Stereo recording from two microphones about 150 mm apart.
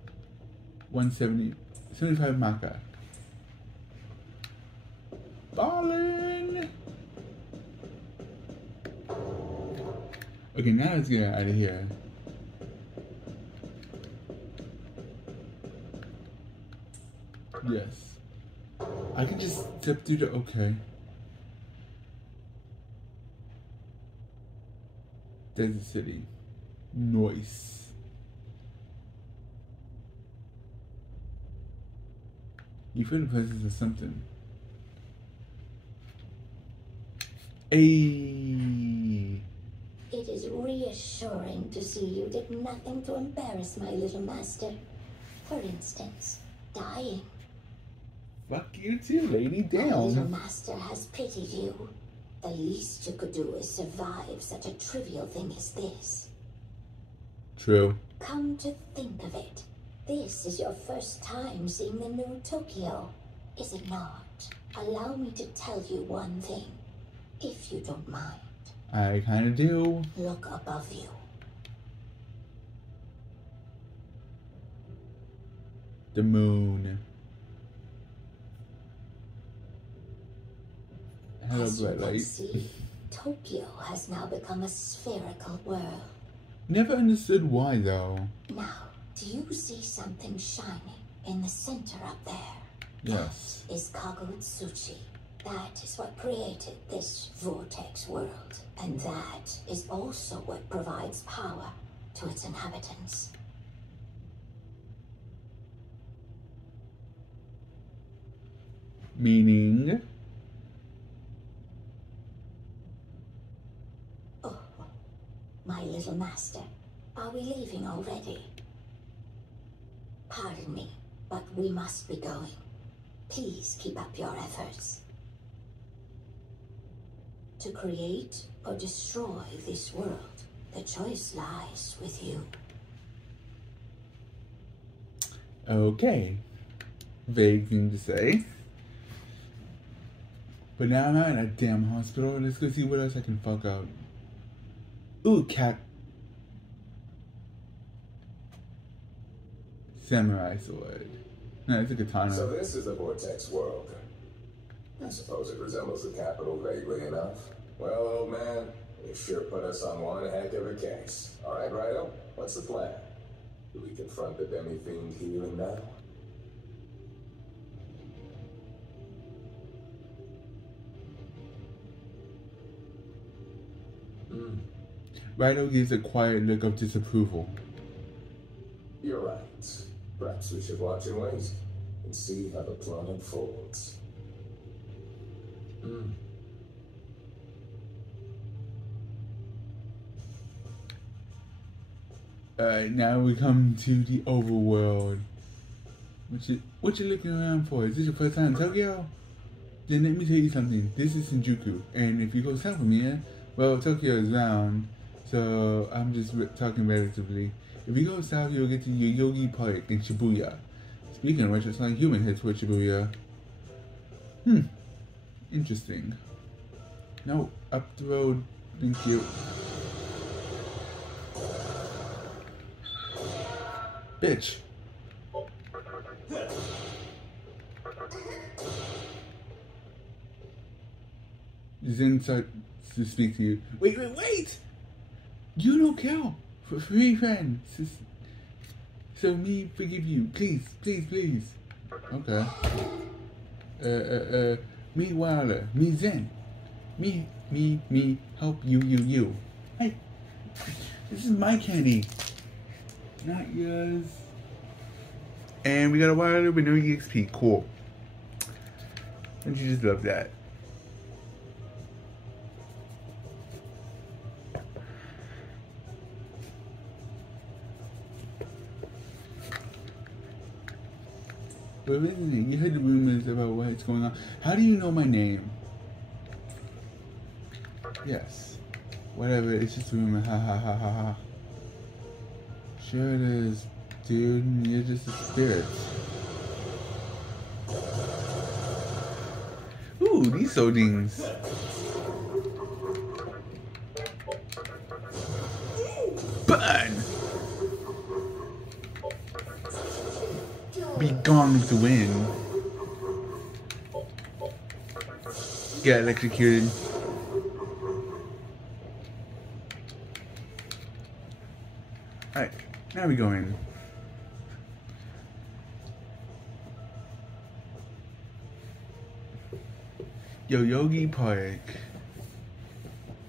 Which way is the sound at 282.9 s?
30° left (ahead or behind).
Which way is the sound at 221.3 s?
10° left (ahead or behind).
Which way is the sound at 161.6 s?
Centre (ahead or behind).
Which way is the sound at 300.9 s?
Centre (ahead or behind).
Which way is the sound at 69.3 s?
35° left (ahead or behind).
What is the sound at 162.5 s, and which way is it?
Speech, 5° left (ahead or behind).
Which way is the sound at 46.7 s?
5° left (ahead or behind).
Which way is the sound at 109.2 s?
35° left (ahead or behind).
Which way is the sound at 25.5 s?
35° left (ahead or behind).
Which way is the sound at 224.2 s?
35° left (ahead or behind).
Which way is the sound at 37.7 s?
35° left (ahead or behind).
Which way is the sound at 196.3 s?
35° left (ahead or behind).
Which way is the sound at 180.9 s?
5° left (ahead or behind).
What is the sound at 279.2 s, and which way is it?
Speech, 30° left (ahead or behind).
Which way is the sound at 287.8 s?
5° left (ahead or behind).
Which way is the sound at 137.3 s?
35° left (ahead or behind).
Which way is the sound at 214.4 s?
30° left (ahead or behind).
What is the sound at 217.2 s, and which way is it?
A man's voice, 35° left (ahead or behind).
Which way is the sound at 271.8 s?
35° left (ahead or behind).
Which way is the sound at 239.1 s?
35° left (ahead or behind).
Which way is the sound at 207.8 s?
35° left (ahead or behind).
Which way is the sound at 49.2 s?
40° left (ahead or behind).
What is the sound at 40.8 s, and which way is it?
Speech, 5° left (ahead or behind).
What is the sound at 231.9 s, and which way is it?
Speech, 35° left (ahead or behind).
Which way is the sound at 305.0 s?
10° left (ahead or behind).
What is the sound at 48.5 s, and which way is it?
Speech, 55° left (ahead or behind).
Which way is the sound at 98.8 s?
10° left (ahead or behind).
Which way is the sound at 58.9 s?
10° left (ahead or behind).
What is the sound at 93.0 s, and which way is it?
Speech, 35° left (ahead or behind).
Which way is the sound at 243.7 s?
35° left (ahead or behind).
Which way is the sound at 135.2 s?
35° left (ahead or behind).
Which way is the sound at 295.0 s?
10° left (ahead or behind).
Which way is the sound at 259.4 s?
15° left (ahead or behind).